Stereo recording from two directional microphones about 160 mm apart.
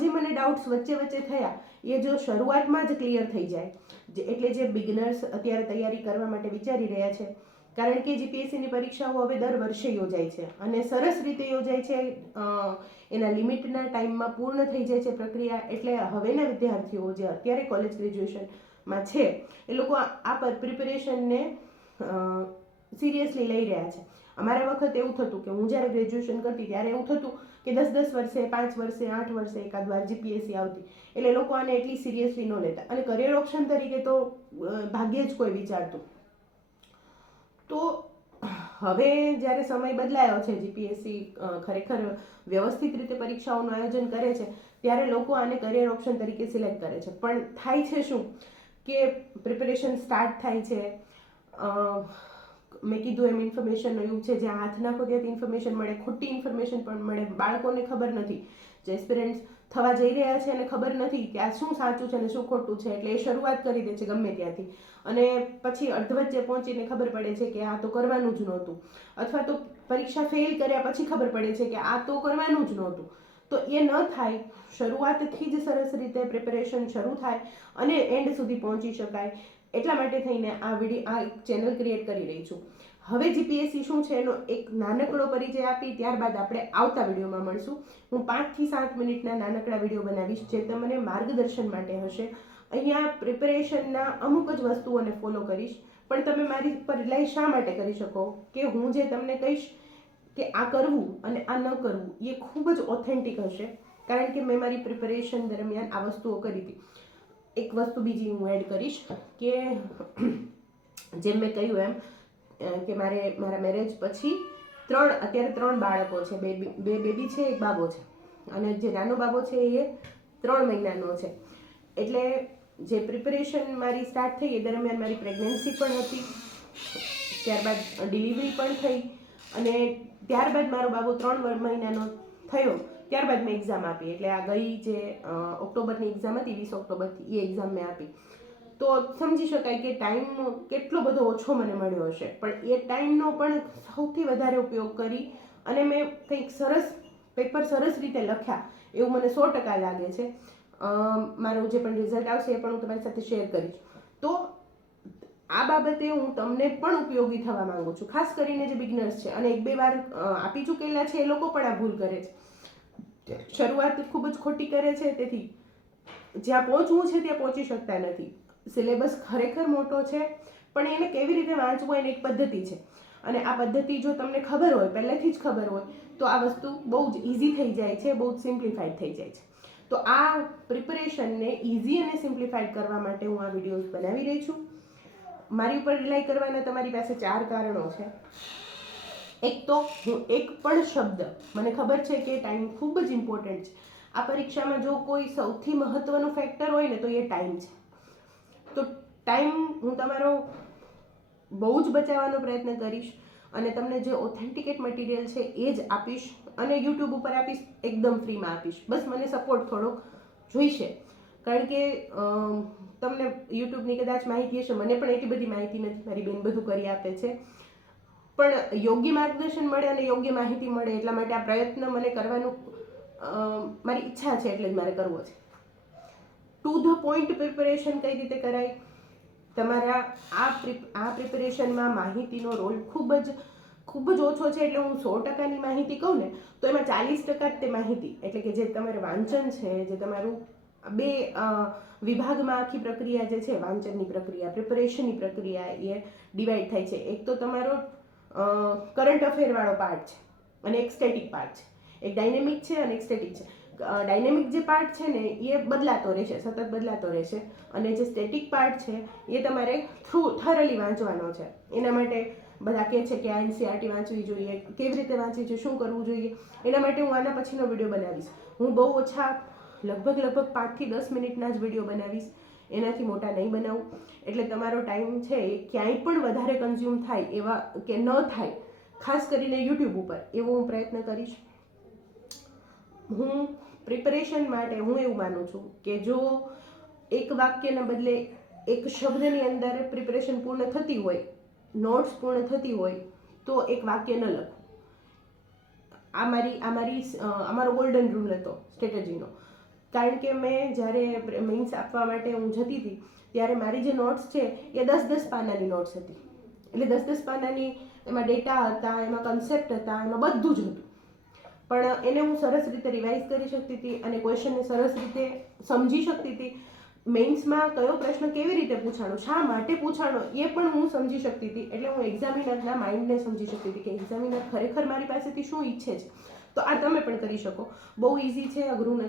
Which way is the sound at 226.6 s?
20° right (ahead or behind).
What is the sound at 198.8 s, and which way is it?
A woman's voice, 20° right (ahead or behind).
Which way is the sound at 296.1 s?
15° right (ahead or behind).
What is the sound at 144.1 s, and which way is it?
A woman's voice, 20° right (ahead or behind).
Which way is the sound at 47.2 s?
20° right (ahead or behind).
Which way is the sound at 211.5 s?
15° right (ahead or behind).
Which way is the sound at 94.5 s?
20° right (ahead or behind).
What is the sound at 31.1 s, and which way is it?
A woman's voice, 20° right (ahead or behind).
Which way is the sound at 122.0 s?
15° right (ahead or behind).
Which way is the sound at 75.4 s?
20° right (ahead or behind).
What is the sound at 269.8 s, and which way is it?
A woman's voice, 15° right (ahead or behind).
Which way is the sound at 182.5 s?
20° right (ahead or behind).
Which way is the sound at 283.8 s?
20° right (ahead or behind).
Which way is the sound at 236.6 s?
15° right (ahead or behind).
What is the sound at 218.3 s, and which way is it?
A woman's voice, 15° right (ahead or behind).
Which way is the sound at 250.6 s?
20° right (ahead or behind).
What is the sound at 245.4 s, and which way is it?
A woman's voice, 20° right (ahead or behind).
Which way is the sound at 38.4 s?
15° right (ahead or behind).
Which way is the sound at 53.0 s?
20° right (ahead or behind).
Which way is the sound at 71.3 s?
25° right (ahead or behind).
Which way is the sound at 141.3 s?
20° right (ahead or behind).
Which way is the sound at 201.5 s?
15° right (ahead or behind).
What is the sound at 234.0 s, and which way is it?
A woman's voice, 20° right (ahead or behind).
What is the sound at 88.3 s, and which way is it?
A woman's voice, 20° right (ahead or behind).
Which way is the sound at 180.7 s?
20° right (ahead or behind).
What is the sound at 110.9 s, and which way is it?
A woman's voice, 15° right (ahead or behind).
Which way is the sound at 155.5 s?
15° right (ahead or behind).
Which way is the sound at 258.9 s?
20° right (ahead or behind).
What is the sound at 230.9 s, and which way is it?
A woman's voice, 20° right (ahead or behind).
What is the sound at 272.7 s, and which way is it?
A woman's voice, 15° right (ahead or behind).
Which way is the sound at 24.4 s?
15° right (ahead or behind).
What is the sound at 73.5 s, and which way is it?
A woman's voice, 20° right (ahead or behind).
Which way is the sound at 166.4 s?
15° right (ahead or behind).